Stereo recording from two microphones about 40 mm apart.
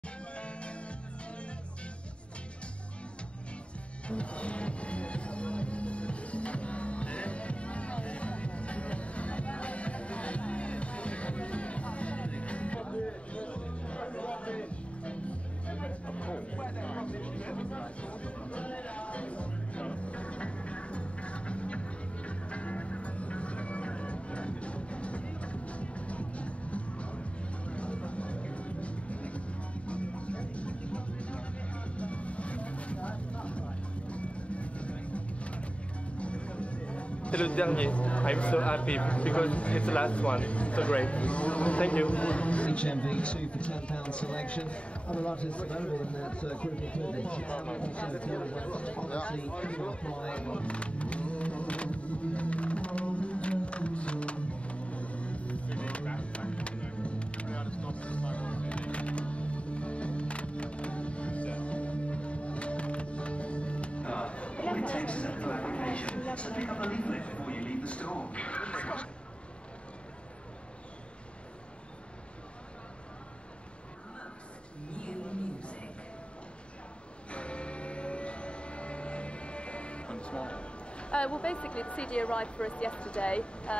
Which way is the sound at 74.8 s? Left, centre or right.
Left.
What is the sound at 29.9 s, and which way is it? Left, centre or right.
Music, left.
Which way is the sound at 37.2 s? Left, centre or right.
Left.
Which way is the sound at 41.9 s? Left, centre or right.
Left.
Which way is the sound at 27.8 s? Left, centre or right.
Left.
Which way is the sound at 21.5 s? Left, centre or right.
Left.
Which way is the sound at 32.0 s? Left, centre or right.
Left.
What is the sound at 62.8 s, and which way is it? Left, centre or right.
Music, left.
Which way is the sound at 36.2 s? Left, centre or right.
Left.